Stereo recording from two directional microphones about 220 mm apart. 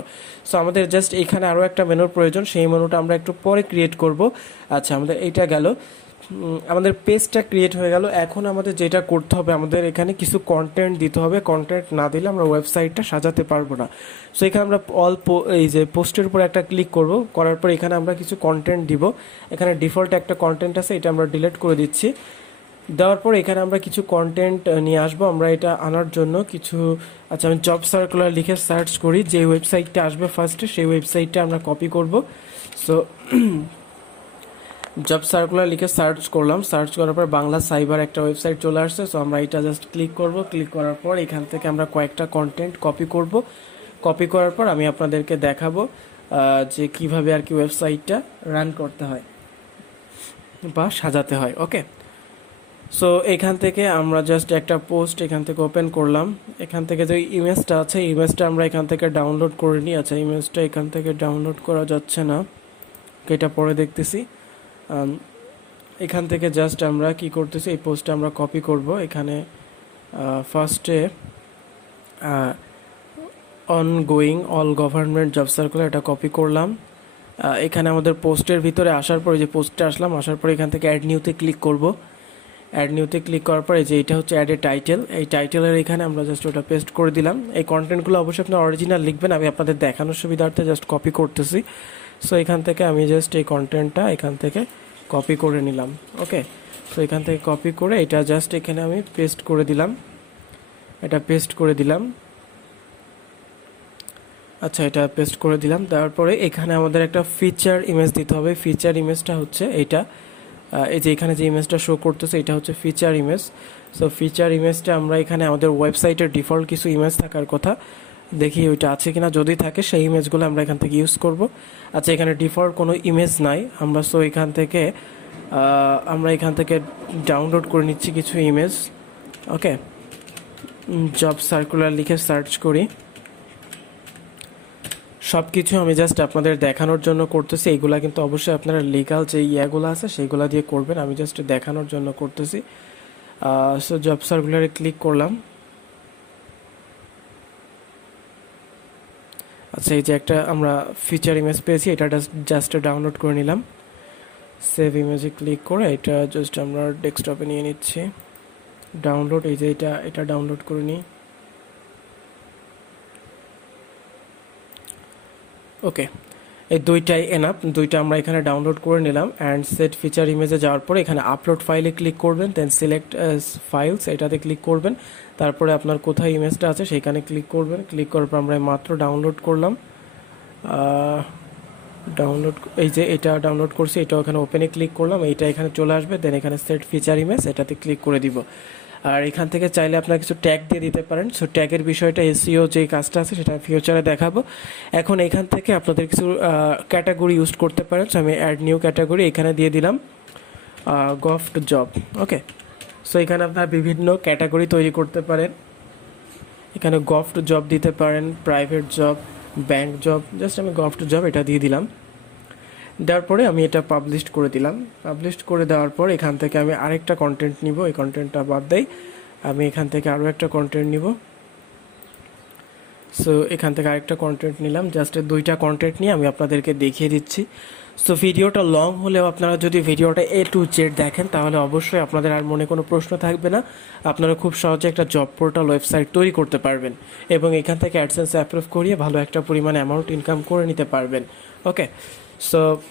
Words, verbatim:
So আমাদের just এখানে আরও একটা মেনুর প্রয়োজন, সেই মেনুটা আমরা একটু পরে ক্রিয়েট করব। আচ্ছা, আমাদের এইটা গেল, আমাদের পেজটা ক্রিয়েট হয়ে গেল। এখন আমাদের যেটা করতে হবে, আমাদের এখানে কিছু কন্টেন্ট দিতে হবে। কন্টেন্ট না দিলে আমরা ওয়েবসাইটটা সাজাতে পারবো না। সো এখানে আমরা অল এই যে পোস্টের উপর একটা ক্লিক করব, করার পর এখানে আমরা কিছু কন্টেন্ট দিব। এখানে ডিফল্ট একটা কন্টেন্ট আছে, এটা আমরা ডিলিট করে দিচ্ছি। দেওয়ার পর এখানে আমরা কিছু কন্টেন্ট নিয়ে আসবো। আমরা এটা আনার জন্য কিছু, আচ্ছা আমি জব সার্কুলার লিখে সার্চ করি, যে ওয়েবসাইটটা আসবে ফার্স্টে সেই ওয়েবসাইটটা আমরা কপি করব। সো জব সার্কুলার লিখে সার্চ করলাম, সার্চ করার পর বাংলা সাইবার একটা ওয়েবসাইট চলে আসছে। সো আমরা এটা জাস্ট ক্লিক করব। ক্লিক করার পর এখান থেকে আমরা কয়েকটা কন্টেন্ট কপি করব। কপি করার পর আমি আপনাদেরকে দেখাবো যে কিভাবে আর কি ওয়েবসাইটটা রান করতে হয় বা সাজাতে হয়। ওকে, সো এখান থেকে আমরা জাস্ট একটা পোস্ট এখান থেকে ওপেন করলাম। এখান থেকে যে ইমেজটা আছে, ইমেজটা আমরা এখান থেকে ডাউনলোড করে নিই। আচ্ছা, ইমেজটা এখান থেকে ডাউনলোড করা যাচ্ছে না, এটা পরে দেখতেছি। এখান থেকে জাস্ট আমরা কি করতেছি, এই পোস্টটা আমরা কপি করব। এখানে ফার্স্টে ongoing all government job circular এটা কপি করলাম। এখানে আমাদের পোস্টের ভিতরে আসার পরে যে পোস্টে আসলাম, আসার পরে এখান থেকে অ্যাড নিউতে ক্লিক করব। অ্যাড নিউতে ক্লিক করার পরে যে এটা হচ্ছে অ্যাড এ টাইটেল, এই টাইটেলের এখানে আমরা জাস্ট ওটা পেস্ট করে দিলাম। এই কন্টেন্টগুলো অবশ্যই আপনার অরিজিনাল লিখবেন, আমি আপনাদের দেখানোর সুবিধার্থে জাস্ট কপি করতেছি। সো এখান থেকে আমি জাস্ট এই কন্টেন্টটা এখান থেকে কপি করে নিলাম। ওকে, সো এখান থেকে কপি করে এটা জাস্ট এখানে আমি পেস্ট করে দিলাম, এটা পেস্ট করে দিলাম। আচ্ছা, এটা পেস্ট করে দিলাম। তারপরে এখানে আমাদের একটা ফিচার ইমেজ দিতে হবে। ফিচার ইমেজটা হচ্ছে এইটা, এই যে এখানে যে ইমেজটা শো করতেছে এটা হচ্ছে ফিচার ইমেজ। সো ফিচার ইমেজটা আমরা এখানে আমাদের ওয়েবসাইটের ডিফল্ট কিছু ইমেজ থাকার কথা, দেখি ওইটা আছে কিনা, যদি থাকে সেই ইমেজগুলো আমরা এখান থেকে ইউজ করব। আচ্ছা, এখানে ডিফল্ট কোনো ইমেজ নাই আমরা, সো এখান থেকে আমরা এখান থেকে ডাউনলোড করে নিচ্ছি কিছু ইমেজ। ওকে, জব সার্কুলার লিখে সার্চ করি। সব কিছু আমি জাস্ট আপনাদের দেখানোর জন্য করতেছি, এইগুলা কিন্তু অবশ্যই আপনারা লিগাল যে ইয়াগুলো আছে সেইগুলা দিয়ে করবেন, আমি জাস্ট দেখানোর জন্য করতেছি। সো জব সার্কুলারে ক্লিক করলাম। আচ্ছা, এই যে একটা আমরা ফিচার ইমেজ পেয়েছি, এটা জাস্ট ডাউনলোড করে নিলাম। সেভ ইমেজে ক্লিক করে এটা জাস্ট আমরা ডেস্কটপে নিয়ে নিচ্ছি। ডাউনলোড, এই যে এটা এটা ডাউনলোড করে নিই। ওকে, এই দুইটাই এনাফ, দুইটা আমরা এখানে ডাউনলোড করে নিলাম। অ্যান্ড সেট ফিচার ইমেজে যাওয়ার পরে এখানে আপলোড ফাইলে ক্লিক করবেন, দেন সিলেক্ট ফাইলস এটাতে ক্লিক করবেন। তারপরে আপনার কোথায় ইমেজটা আছে সেইখানে ক্লিক করবেন। ক্লিক করার পর আমরা মাত্র ডাউনলোড করলাম, ডাউনলোড এই যে এটা ডাউনলোড করছি, এটা ওখানে ওপেনে ক্লিক করলাম, এইটা এখানে চলে আসবে। দেন এখানে সেট ফিচার ইমেজ এটাতে ক্লিক করে দিব। আর এখান থেকে চাইলে আপনারা কিছু ট্যাগ দিয়ে দিতে পারেন। সো ট্যাগের বিষয়টা এসইও যে কাজটা আছে সেটা ফিউচারে দেখাবো। এখন এখান থেকে আপনাদের কিছু ক্যাটাগরি ইউজ করতে পারেন। সো আমি অ্যাড নিউ ক্যাটাগরি এখানে দিয়ে দিলাম gov to job. Okay, so এখানে আপনারা বিভিন্ন ক্যাটাগরি তৈরি করতে পারেন। এখানে গভ টু জব দিতে পারেন, private job, bank job, just আমি গভ টু জব এটা দিয়ে দিলাম। দেওয়ার পরে আমি এটা পাবলিশ করে দিলাম। পাবলিশ করে দেওয়ার পর এখান থেকে আমি আরেকটা কন্টেন্ট নিব, এই কন্টেন্টটা বাদ দেই, আমি এখান থেকে আরও একটা কন্টেন্ট নিব। সো এখান থেকে আরেকটা কন্টেন্ট নিলাম, জাস্ট দুইটা কন্টেন্ট নিয়ে আমি আপনাদেরকে দেখিয়ে দিচ্ছি। সো ভিডিওটা লং হলেও আপনারা যদি ভিডিওটা এ টু জেড দেখেন তাহলে অবশ্যই আপনাদের আর মনে কোনো প্রশ্ন থাকবে না, আপনারা খুব সহজে একটা জব পোর্টাল ওয়েবসাইট তৈরি করতে পারবেন এবং এখান থেকে অ্যাডসেন্স অ্যাপ্রুভ করিয়ে ভালো একটা পরিমাণ অ্যামাউন্ট ইনকাম করে নিতে পারবেন। ওকে, সো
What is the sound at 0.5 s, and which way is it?
Speech, 30° left (ahead or behind).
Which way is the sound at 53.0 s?
30° left (ahead or behind).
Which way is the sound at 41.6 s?
30° left (ahead or behind).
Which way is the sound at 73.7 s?
40° left (ahead or behind).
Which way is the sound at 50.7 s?
30° left (ahead or behind).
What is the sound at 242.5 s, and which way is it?
Speech, 35° left (ahead or behind).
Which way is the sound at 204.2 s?
30° left (ahead or behind).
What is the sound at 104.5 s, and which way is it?
Speech, 25° left (ahead or behind).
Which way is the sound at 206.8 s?
35° left (ahead or behind).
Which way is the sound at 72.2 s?
35° left (ahead or behind).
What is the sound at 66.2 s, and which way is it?
A man's voice, 25° left (ahead or behind).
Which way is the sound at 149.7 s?
35° left (ahead or behind).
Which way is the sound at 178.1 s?
40° left (ahead or behind).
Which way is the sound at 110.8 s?
35° left (ahead or behind).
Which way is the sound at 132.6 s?
55° left (ahead or behind).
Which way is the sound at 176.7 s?
35° left (ahead or behind).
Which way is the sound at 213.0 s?
40° left (ahead or behind).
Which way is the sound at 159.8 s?
45° left (ahead or behind).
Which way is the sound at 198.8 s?
35° left (ahead or behind).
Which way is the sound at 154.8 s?
40° left (ahead or behind).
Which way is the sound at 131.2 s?
40° left (ahead or behind).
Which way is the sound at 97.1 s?
40° left (ahead or behind).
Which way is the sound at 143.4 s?
30° left (ahead or behind).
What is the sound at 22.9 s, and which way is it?
Speech, 25° left (ahead or behind).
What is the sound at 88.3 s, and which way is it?
Speech, 35° left (ahead or behind).